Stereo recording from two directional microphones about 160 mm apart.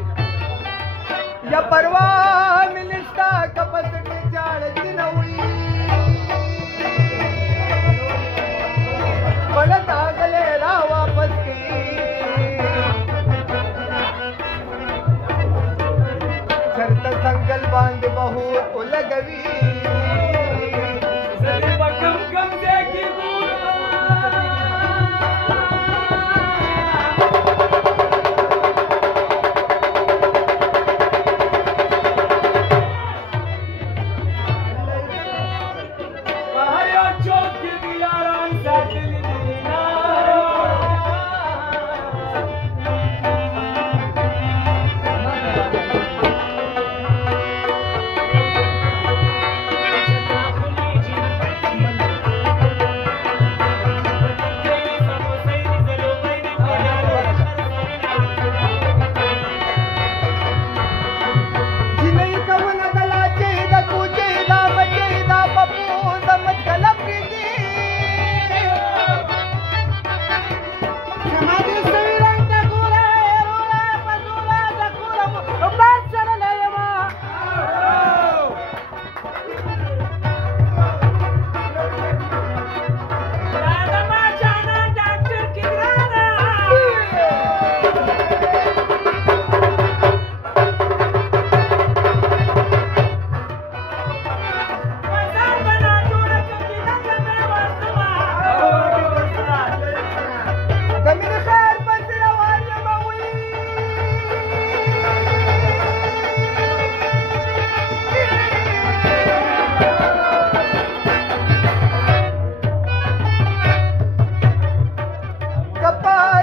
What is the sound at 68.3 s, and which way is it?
Music, 10° right (ahead or behind).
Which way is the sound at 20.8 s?
20° right (ahead or behind).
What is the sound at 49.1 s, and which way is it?
Tabla, 5° right (ahead or behind).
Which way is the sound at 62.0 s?
5° right (ahead or behind).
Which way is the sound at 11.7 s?
10° left (ahead or behind).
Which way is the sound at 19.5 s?
20° right (ahead or behind).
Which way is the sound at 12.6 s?
20° right (ahead or behind).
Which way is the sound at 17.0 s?
15° right (ahead or behind).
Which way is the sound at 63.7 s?
25° right (ahead or behind).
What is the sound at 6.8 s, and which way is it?
Tabla, 20° right (ahead or behind).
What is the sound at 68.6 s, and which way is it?
Music, 30° right (ahead or behind).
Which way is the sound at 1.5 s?
10° left (ahead or behind).